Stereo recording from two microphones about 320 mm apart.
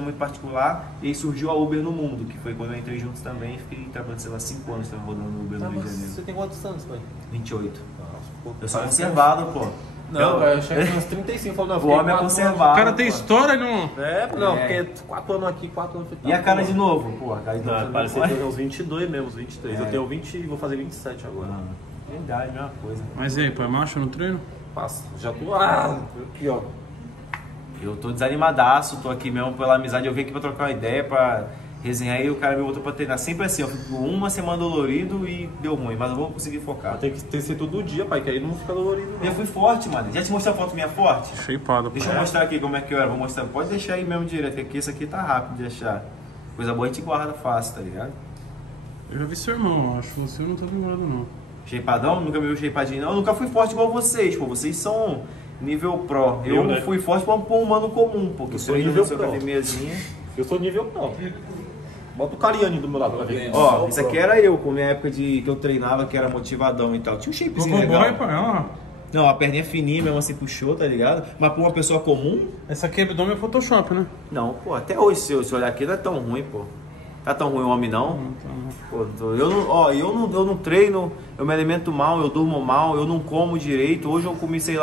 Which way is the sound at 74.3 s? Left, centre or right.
Centre.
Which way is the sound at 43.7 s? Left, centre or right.
Centre.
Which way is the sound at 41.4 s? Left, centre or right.
Centre.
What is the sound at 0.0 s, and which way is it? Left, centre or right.
A man's voice, centre.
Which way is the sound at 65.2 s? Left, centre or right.
Centre.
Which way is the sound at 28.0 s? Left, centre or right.
Centre.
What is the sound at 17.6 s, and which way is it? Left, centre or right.
A man's voice, right.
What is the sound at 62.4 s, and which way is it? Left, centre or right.
A man's voice, centre.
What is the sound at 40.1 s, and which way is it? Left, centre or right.
A man's voice, centre.